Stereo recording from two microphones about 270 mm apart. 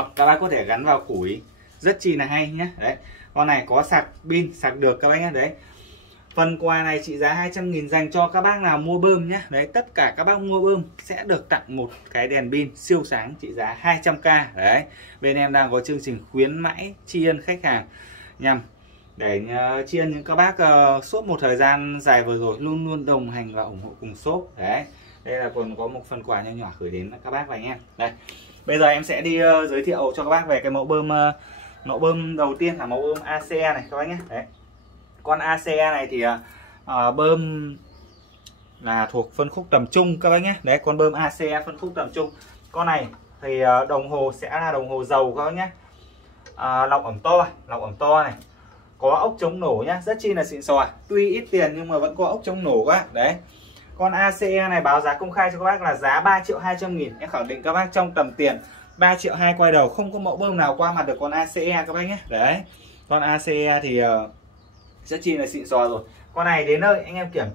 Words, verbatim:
các bác có thể gắn vào củi rất chi là hay nhé. Đấy, con này có sạc pin, sạc được các bác nhé. Đấy, phần quà này trị giá hai trăm nghìn dành cho các bác nào mua bơm nhé. Đấy, tất cả các bác mua bơm sẽ được tặng một cái đèn pin siêu sáng trị giá hai trăm k. Đấy, bên em đang có chương trình khuyến mãi tri ân khách hàng nhằm để uh, tri ân những các bác uh, suốt một thời gian dài vừa rồi luôn luôn đồng hành và ủng hộ cùng shop. Đấy, đây là còn có một phần quà nho nhỏ gửi đến các bác và anh em. Đây, bây giờ em sẽ đi uh, giới thiệu cho các bác về cái mẫu bơm uh, mẫu bơm đầu tiên là mẫu bơm a xê e này các bác nhé. Đấy, con a xê e này thì uh, uh, bơm là thuộc phân khúc tầm trung các bác nhé. Đấy, con bơm a xê e phân khúc tầm trung. Con này thì uh, đồng hồ sẽ là đồng hồ dầu các bác nhé. Uh, lọc ẩm to, lọc ẩm to này, có ốc chống nổ nhá, rất chi là xịn sò. Tuy ít tiền nhưng mà vẫn có ốc chống nổ các bác. Đấy, con a xê e này báo giá công khai cho các bác là giá ba triệu hai trăm nghìn. Em khẳng định các bác trong tầm tiền ba triệu hai quay đầu không có mẫu bơm nào qua mặt được con a xê e các bác nhé. Đấy, con a xê e thì uh, rất chi là xịn sò rồi. Con này đến nơi anh em kiểm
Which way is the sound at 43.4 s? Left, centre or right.
Centre.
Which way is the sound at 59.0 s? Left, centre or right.
Right.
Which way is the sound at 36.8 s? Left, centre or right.
Centre.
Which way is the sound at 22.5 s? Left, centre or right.
Right.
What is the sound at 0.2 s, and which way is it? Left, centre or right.
Speech, right.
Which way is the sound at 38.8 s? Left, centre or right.
Centre.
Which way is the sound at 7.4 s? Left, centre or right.
Right.